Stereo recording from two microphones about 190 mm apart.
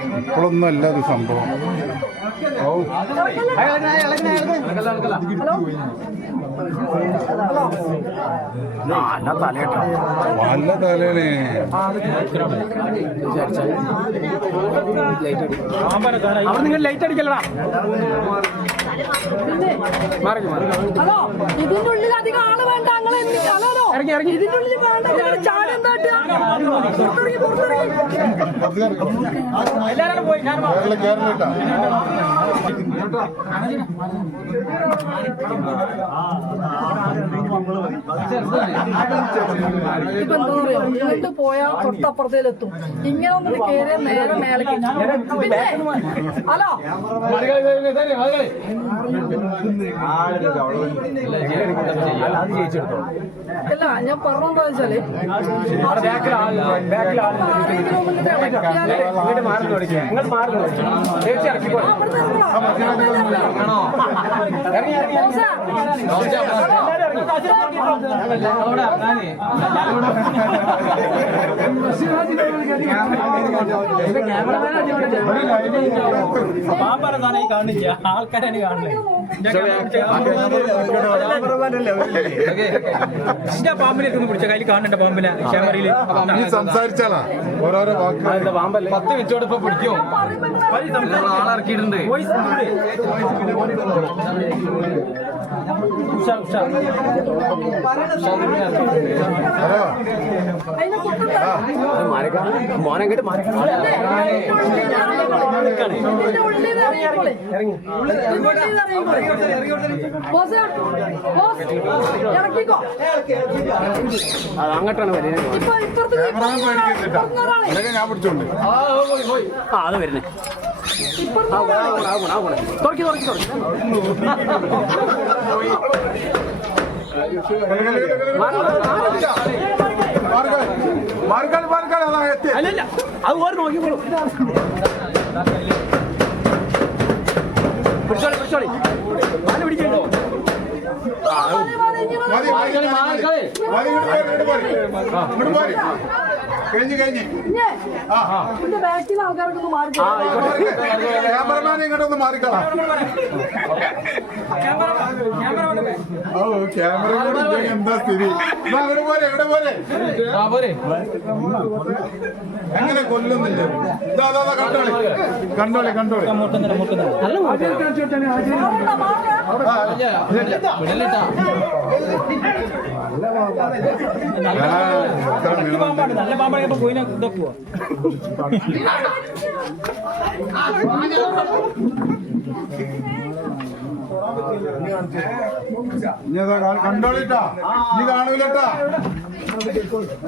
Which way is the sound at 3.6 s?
25° right (ahead or behind).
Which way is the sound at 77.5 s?
35° left (ahead or behind).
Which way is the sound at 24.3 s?
40° left (ahead or behind).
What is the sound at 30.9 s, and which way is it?
Speech, 30° right (ahead or behind).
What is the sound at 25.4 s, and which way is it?
Speech, 60° left (ahead or behind).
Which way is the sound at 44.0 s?
60° left (ahead or behind).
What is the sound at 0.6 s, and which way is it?
A man's voice, 55° right (ahead or behind).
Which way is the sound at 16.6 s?
5° left (ahead or behind).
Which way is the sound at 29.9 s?
5° right (ahead or behind).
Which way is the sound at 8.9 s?
10° left (ahead or behind).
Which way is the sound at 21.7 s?
35° left (ahead or behind).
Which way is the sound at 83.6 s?
60° right (ahead or behind).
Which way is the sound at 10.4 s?
55° right (ahead or behind).